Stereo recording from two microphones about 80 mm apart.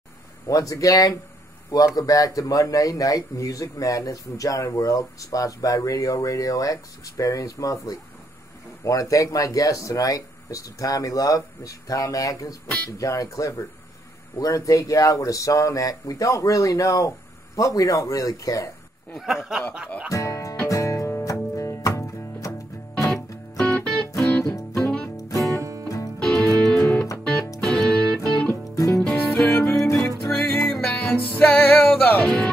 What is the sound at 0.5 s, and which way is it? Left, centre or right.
Speech, left.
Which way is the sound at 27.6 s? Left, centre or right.
Centre.